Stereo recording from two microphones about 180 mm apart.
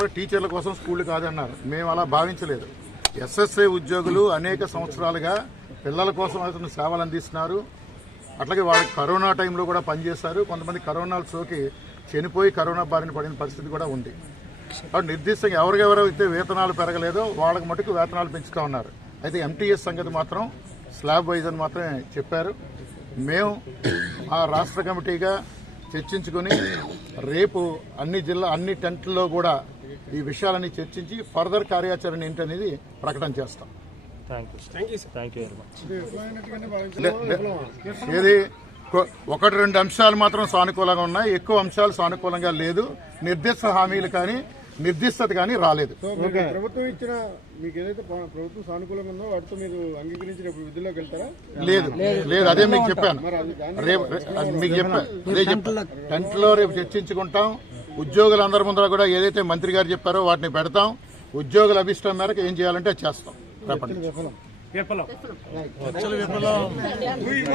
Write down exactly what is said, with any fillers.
టీచర్ల కోసం స్కూళ్ళు కాదన్నారు. మేము అలా భావించలేదు. ఎస్ఎస్ఏ ఉద్యోగులు అనేక సంవత్సరాలుగా పిల్లల కోసం అతను సేవలు అందిస్తున్నారు. అట్లాగే వాళ్ళకి కరోనా టైంలో కూడా పనిచేశారు. కొంతమంది కరోనా సోకి చనిపోయి కరోనా బారిన పడిన పరిస్థితి కూడా ఉంది. కాబట్టి నిర్దిష్టంగా ఎవరికెవరైతే వేతనాలు పెరగలేదో వాళ్ళకి మటుకు వేతనాలు పెంచుతూ ఉన్నారు. అయితే ఎంటీఎస్ సంగతి మాత్రం స్లాబ్ వైజ్ అని మాత్రమే చెప్పారు. మేము ఆ రాష్ట్ర కమిటీగా చర్చించుకుని రేపు అన్ని జిల్లా అన్ని టెంట్లలో కూడా ఈ విషయాలన్నీ చర్చించి ఫర్దర్ కార్యాచరణ ఏంటనేది ప్రకటన చేస్తాం. ఏది ఒకటి రెండు అంశాలు మాత్రం సానుకూలంగా ఉన్నాయి, ఎక్కువ అంశాలు సానుకూలంగా లేదు. నిర్దిష్ట హామీలు కానీ నిర్దిష్టత కానీ రాలేదు. ప్రభుత్వం ఇచ్చిన మీకు ఏదైతే ప్రభుత్వం సానుకూలంగా ఉందో వాటితో మీరు అంగీకరించి రేపు విధుల్లోకి వెళ్తారా? లేదు లేదు అదే మీకు చెప్పాను. రేపు మీకు చెప్పాను టెంట్లో రేపు చర్చించుకుంటాం. ఉద్యోగులందరి ముందర కూడా ఏదైతే మంత్రి గారు చెప్పారో వాటిని పెడతాం. ఉద్యోగుల అభిష్టం మేరకు ఏం చేయాలంటే చేస్తాం.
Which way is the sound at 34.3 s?
30° right (ahead or behind).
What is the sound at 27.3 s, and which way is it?
A man's voice, 10° right (ahead or behind).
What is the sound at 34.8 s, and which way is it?
Speech, 40° right (ahead or behind).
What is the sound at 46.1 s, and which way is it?
Speech, 65° right (ahead or behind).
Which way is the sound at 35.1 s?
25° right (ahead or behind).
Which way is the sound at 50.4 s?
65° right (ahead or behind).